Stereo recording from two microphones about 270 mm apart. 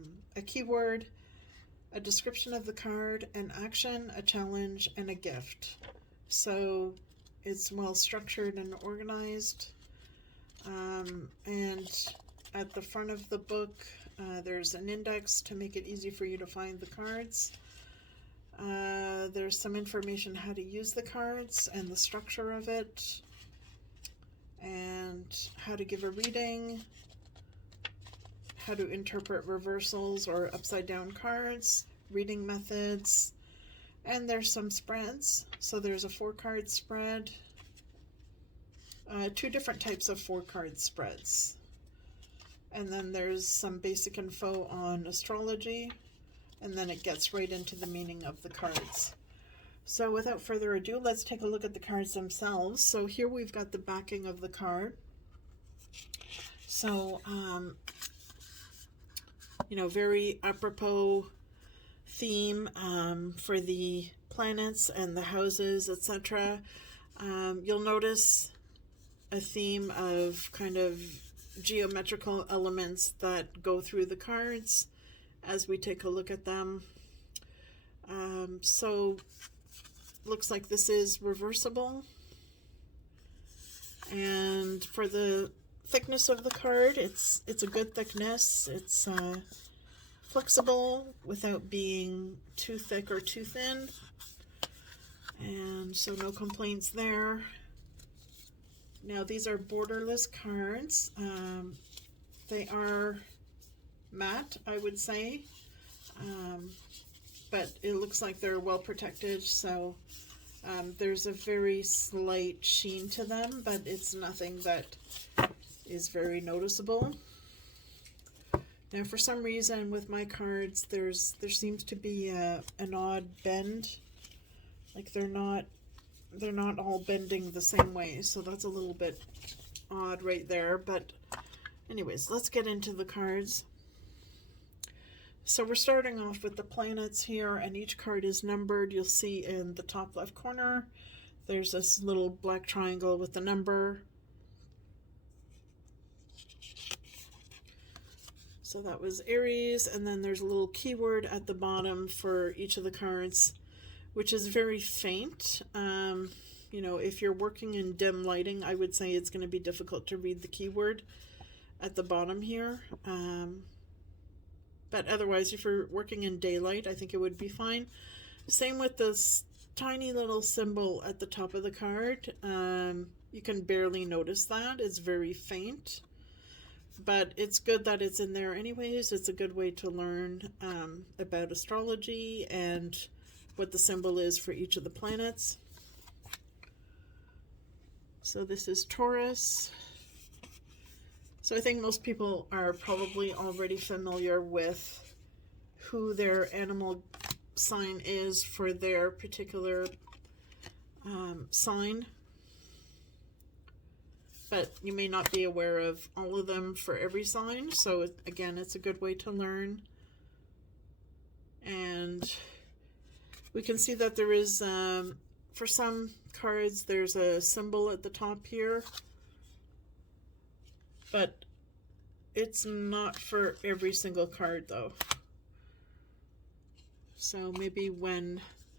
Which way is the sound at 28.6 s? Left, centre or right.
Right.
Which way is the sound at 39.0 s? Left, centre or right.
Right.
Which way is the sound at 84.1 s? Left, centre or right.
Right.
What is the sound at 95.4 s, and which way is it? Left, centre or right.
Speech, right.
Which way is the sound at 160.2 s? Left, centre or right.
Right.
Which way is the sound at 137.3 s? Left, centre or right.
Right.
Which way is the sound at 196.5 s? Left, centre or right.
Right.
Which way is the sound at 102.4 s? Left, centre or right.
Right.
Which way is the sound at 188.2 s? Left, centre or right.
Right.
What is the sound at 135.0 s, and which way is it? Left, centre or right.
A woman's voice, right.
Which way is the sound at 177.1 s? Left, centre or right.
Right.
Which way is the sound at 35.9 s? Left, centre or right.
Right.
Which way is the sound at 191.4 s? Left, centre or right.
Right.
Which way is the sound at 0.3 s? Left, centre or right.
Right.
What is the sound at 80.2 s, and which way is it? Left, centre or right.
Speech, right.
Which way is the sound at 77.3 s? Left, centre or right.
Right.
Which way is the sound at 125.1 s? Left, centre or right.
Right.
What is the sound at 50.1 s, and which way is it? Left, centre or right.
Speech, right.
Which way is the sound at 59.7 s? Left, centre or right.
Right.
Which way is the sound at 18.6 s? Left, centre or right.
Right.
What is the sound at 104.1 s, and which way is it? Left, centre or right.
Speech, right.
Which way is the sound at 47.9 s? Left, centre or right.
Right.